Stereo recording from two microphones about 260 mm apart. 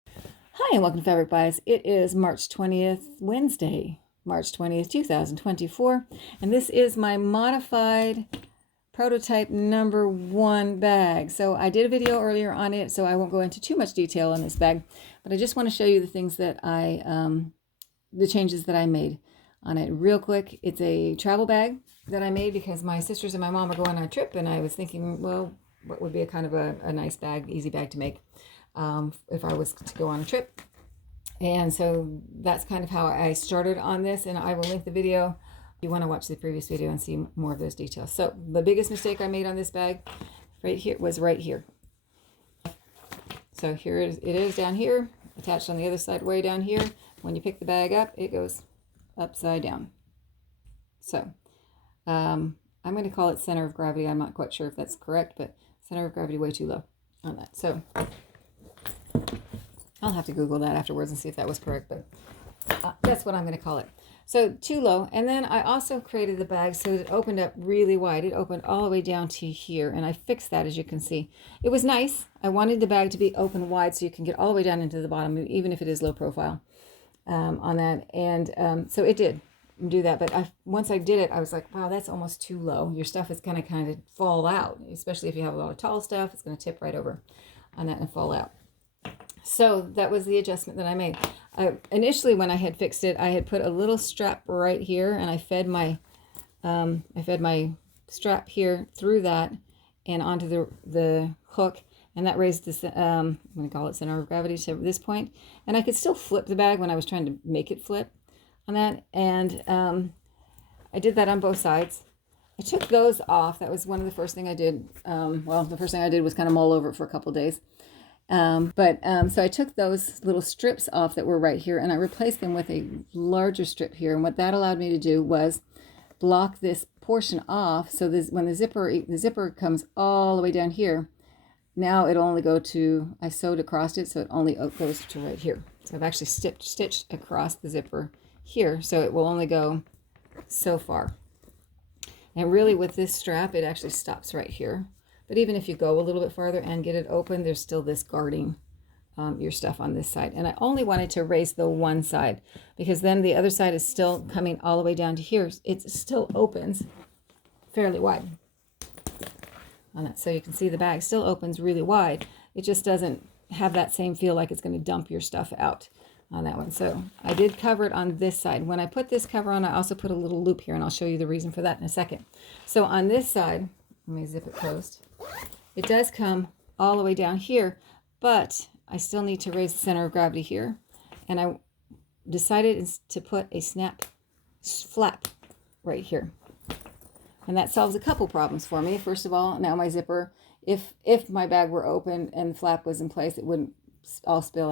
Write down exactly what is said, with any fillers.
Hi, and welcome to Fabric Bias. It is March twentieth, Wednesday, March twentieth, two thousand twenty-four, and this is my modified prototype number one bag. So I did a video earlier on it, so I won't go into too much detail on this bag, but I just want to show you the things that I, um, the changes that I made on it real quick. It's a travel bag that I made because my sisters and my mom are going on a trip, and I was thinking, well, what would be a kind of a, a nice bag, easy bag to make um, if I was to go on a trip. And so that's kind of how I started on this, and I will link the video if you want to watch the previous video and see more of those details. So the biggest mistake I made on this bag right here was right here. So here it is, it is down here, attached on the other side way down here. When you pick the bag up, it goes upside down. So um, I'm going to call it center of gravity. I'm not quite sure if that's correct, but center of gravity way too low on that. So I'll have to Google that afterwards and see if that was correct, but uh, that's what I'm going to call it. So too low. And then I also created the bag so it opened up really wide. It opened all the way down to here, and I fixed that, as you can see. It was nice. I wanted the bag to be open wide so you can get all the way down into the bottom, even if it is low profile um, on that. And um, so it did do that. But I, once I did it, I was like, wow, that's almost too low. Your stuff is going to kind of fall out, especially if you have a lot of tall stuff. It's going to tip right over on that and fall out. So that was the adjustment that I made. I, initially, when I had fixed it, I had put a little strap right here, and I fed my, um, I fed my strap here through that and onto the the hook, and that raised this. Um, I'm going to call it center of gravity to this point, and I could still flip the bag when I was trying to make it flip on that, and um, I did that on both sides. I took those off. That was one of the first thing I did. Um, well, the first thing I did was kind of mull over it for a couple of days. Um, but, um, so I took those little strips off that were right here, and I replaced them with a larger strip here. And what that allowed me to do was block this portion off. So this, when the zipper, the zipper comes all the way down here, now it'll only go to, I sewed across it, so it only goes to right here. So I've actually stitched, stitched across the zipper here, so it will only go so far. And really with this strap, it actually stops right here. But even if you go a little bit farther and get it open, there's still this guarding um, your stuff on this side. And I only wanted to raise the one side, because then the other side is still coming all the way down to here. It still opens fairly wide on that. So you can see the bag still opens really wide. It just doesn't have that same feel like it's going to dump your stuff out on that one. So I did cover it on this side. When I put this cover on, I also put a little loop here, and I'll show you the reason for that in a second. So on this side, let me zip it closed. It does come all the way down here, but I still need to raise the center of gravity here. And I decided to put a snap flap right here. And that solves a couple problems for me. First of all, now my zipper, if if my bag were open and the flap was in place, it wouldn't all spill out.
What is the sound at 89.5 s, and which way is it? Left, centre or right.
Speech, left.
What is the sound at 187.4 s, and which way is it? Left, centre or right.
A woman's voice, left.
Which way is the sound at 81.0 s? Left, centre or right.
Left.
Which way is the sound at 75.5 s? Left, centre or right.
Left.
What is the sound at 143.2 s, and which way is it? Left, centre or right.
Speech, left.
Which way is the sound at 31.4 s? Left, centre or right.
Left.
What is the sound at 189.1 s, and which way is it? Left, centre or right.
Speech, centre.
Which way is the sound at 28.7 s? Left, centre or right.
Left.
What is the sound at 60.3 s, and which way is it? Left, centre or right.
Speech, left.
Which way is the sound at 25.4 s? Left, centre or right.
Left.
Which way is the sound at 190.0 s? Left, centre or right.
Left.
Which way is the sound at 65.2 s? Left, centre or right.
Left.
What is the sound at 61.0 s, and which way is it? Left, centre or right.
Speech, left.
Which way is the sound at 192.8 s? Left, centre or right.
Left.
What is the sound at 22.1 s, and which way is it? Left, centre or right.
Speech, left.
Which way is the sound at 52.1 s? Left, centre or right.
Left.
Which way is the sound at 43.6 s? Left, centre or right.
Left.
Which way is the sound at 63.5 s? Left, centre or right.
Left.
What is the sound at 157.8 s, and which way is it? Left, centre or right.
Speech, left.